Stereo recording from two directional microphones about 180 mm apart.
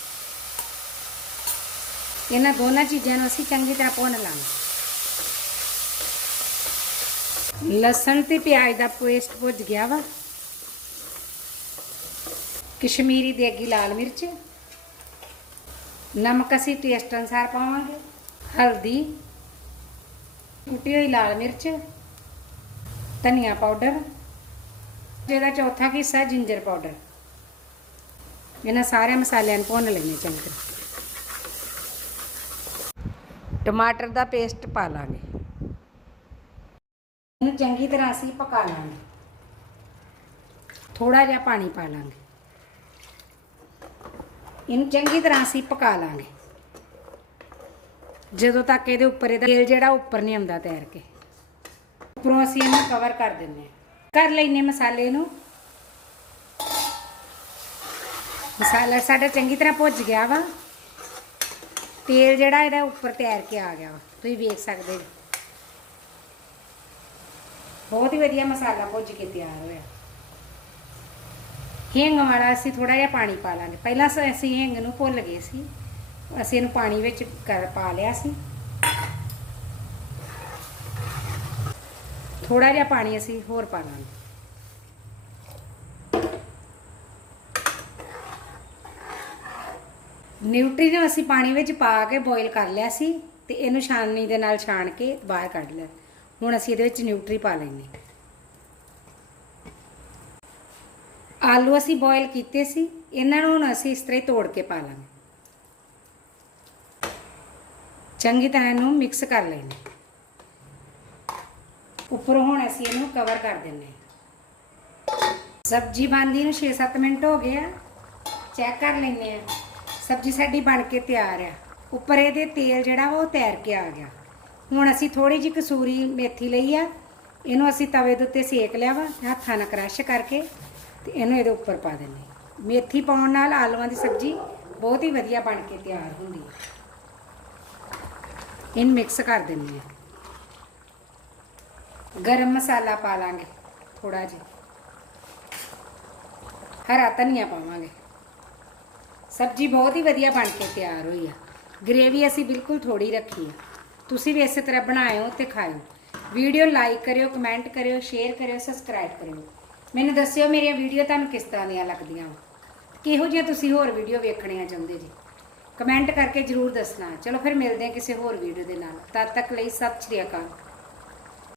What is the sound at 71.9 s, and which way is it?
A woman's voice, 60° left (ahead or behind).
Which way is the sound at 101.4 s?
50° left (ahead or behind).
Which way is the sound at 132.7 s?
65° left (ahead or behind).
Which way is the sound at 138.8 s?
65° left (ahead or behind).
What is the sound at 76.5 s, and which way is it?
A woman's voice, 55° left (ahead or behind).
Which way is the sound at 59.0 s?
60° left (ahead or behind).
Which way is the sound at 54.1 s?
55° left (ahead or behind).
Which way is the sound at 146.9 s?
60° left (ahead or behind).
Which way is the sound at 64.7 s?
55° left (ahead or behind).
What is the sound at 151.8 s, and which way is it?
A woman's voice, 60° left (ahead or behind).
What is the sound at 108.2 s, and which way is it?
A woman's voice, 55° left (ahead or behind).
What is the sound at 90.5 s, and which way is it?
A woman's voice, 60° left (ahead or behind).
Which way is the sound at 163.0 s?
55° left (ahead or behind).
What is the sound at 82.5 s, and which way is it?
A woman's voice, 60° left (ahead or behind).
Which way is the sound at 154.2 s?
60° left (ahead or behind).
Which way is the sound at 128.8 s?
60° left (ahead or behind).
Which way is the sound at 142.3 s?
50° left (ahead or behind).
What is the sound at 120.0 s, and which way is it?
A woman's voice, 60° left (ahead or behind).